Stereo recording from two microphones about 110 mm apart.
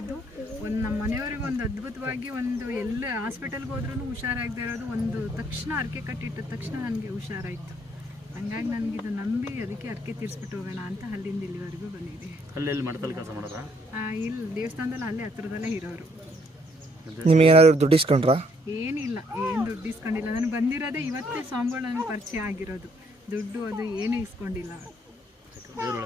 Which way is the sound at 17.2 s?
60° right (ahead or behind).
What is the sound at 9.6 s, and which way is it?
Speech, 25° right (ahead or behind).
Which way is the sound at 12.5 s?
25° right (ahead or behind).